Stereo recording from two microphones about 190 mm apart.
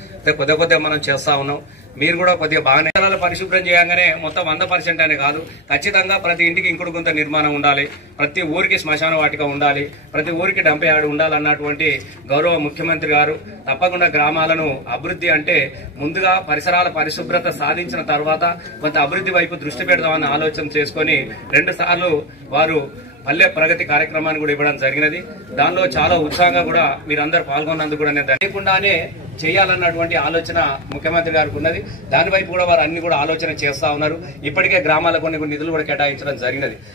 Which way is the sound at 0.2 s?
60° left (ahead or behind).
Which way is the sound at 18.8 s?
60° left (ahead or behind).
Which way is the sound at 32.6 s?
40° left (ahead or behind).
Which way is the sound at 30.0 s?
60° left (ahead or behind).